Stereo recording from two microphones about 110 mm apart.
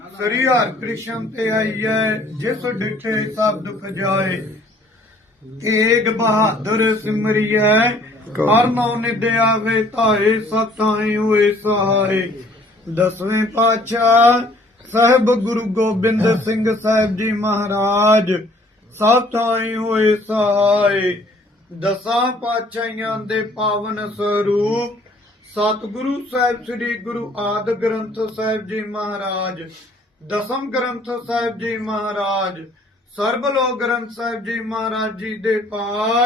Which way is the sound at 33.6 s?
Centre (ahead or behind).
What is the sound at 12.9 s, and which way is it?
Speech, 20° right (ahead or behind).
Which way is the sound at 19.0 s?
20° right (ahead or behind).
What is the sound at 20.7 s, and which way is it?
Speech, 10° right (ahead or behind).